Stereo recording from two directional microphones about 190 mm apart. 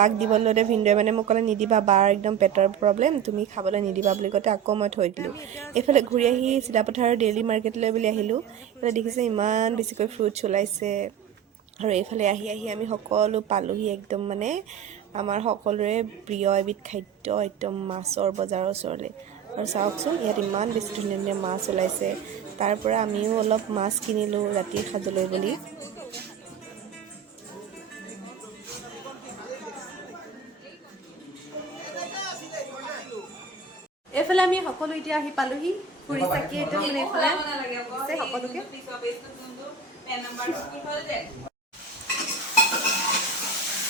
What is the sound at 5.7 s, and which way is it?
Speech, 35° right (ahead or behind).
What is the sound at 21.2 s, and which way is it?
Speech, 40° right (ahead or behind).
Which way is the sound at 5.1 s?
15° left (ahead or behind).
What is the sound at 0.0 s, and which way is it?
Speech, 40° right (ahead or behind).